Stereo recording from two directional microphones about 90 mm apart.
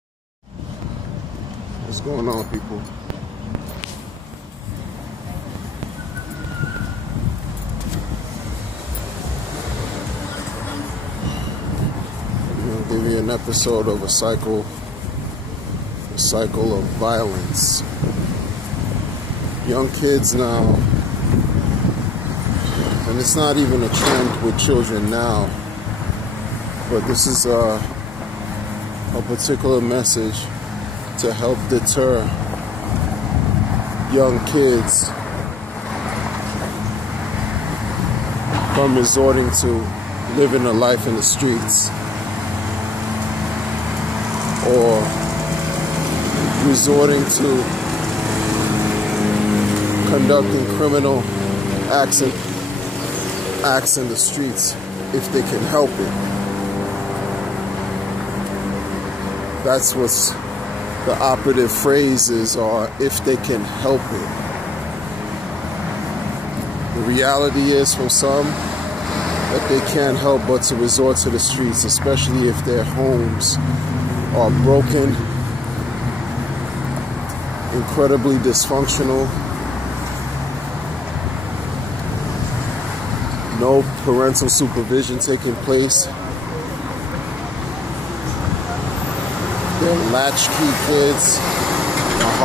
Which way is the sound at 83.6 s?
40° right (ahead or behind).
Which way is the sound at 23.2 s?
55° right (ahead or behind).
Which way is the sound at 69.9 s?
50° right (ahead or behind).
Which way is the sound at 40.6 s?
70° right (ahead or behind).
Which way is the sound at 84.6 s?
50° right (ahead or behind).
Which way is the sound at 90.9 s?
60° right (ahead or behind).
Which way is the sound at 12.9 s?
55° right (ahead or behind).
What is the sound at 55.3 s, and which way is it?
Speech, 25° right (ahead or behind).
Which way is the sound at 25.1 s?
45° right (ahead or behind).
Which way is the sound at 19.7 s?
45° right (ahead or behind).